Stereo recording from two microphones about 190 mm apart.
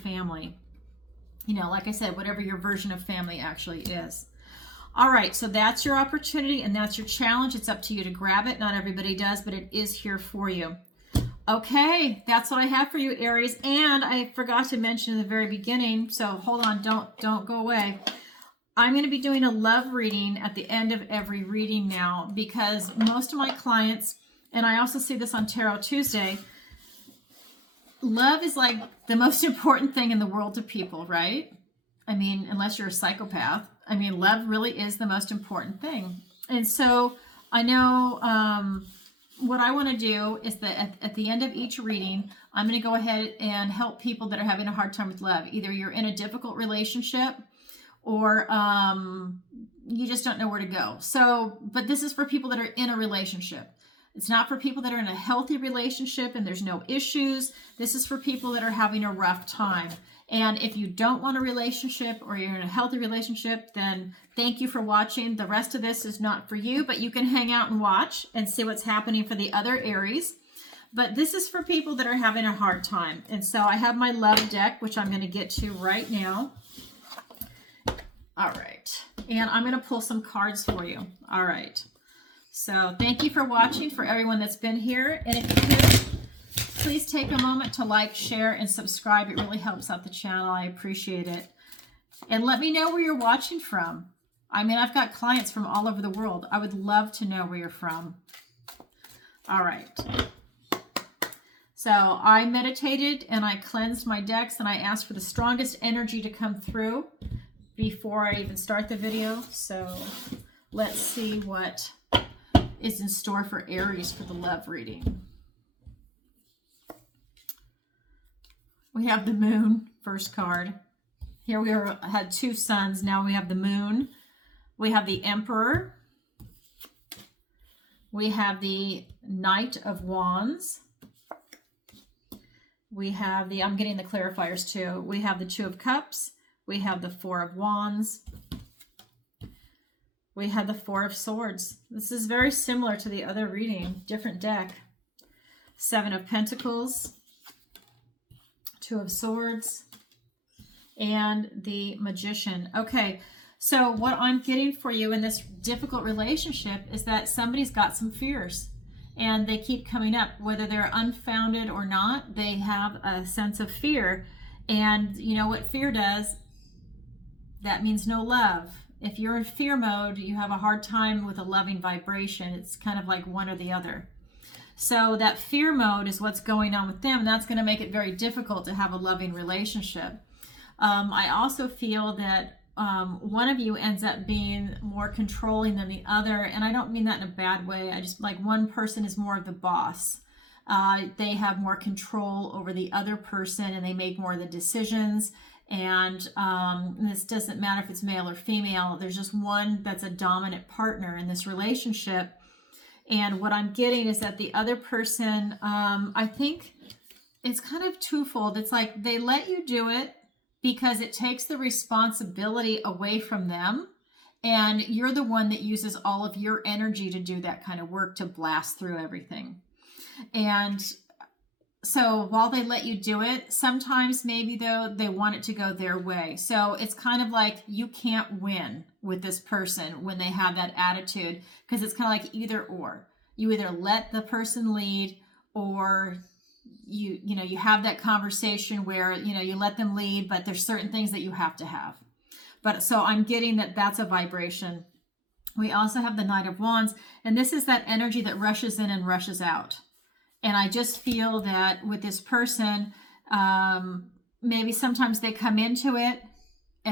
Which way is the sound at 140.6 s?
15° left (ahead or behind).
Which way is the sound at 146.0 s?
15° left (ahead or behind).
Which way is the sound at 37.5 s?
15° left (ahead or behind).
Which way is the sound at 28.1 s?
20° left (ahead or behind).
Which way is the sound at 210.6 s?
20° left (ahead or behind).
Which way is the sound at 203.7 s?
15° left (ahead or behind).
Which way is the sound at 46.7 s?
20° left (ahead or behind).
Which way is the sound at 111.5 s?
20° left (ahead or behind).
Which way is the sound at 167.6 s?
20° left (ahead or behind).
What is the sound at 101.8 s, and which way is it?
Speech, 20° left (ahead or behind).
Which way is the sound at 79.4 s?
20° left (ahead or behind).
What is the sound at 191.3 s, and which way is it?
A woman's voice, 20° left (ahead or behind).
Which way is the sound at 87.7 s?
20° left (ahead or behind).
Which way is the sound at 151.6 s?
15° left (ahead or behind).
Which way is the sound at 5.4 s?
15° left (ahead or behind).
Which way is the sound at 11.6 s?
20° left (ahead or behind).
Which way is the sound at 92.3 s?
15° left (ahead or behind).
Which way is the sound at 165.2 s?
20° left (ahead or behind).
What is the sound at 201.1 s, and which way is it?
A woman's voice, 20° left (ahead or behind).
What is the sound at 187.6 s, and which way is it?
A woman's voice, 20° left (ahead or behind).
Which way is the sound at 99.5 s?
15° left (ahead or behind).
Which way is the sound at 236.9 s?
20° left (ahead or behind).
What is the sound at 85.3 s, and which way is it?
Speech, 40° right (ahead or behind).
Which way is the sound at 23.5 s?
15° left (ahead or behind).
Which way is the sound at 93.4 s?
20° left (ahead or behind).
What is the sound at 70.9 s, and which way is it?
Speech, 15° left (ahead or behind).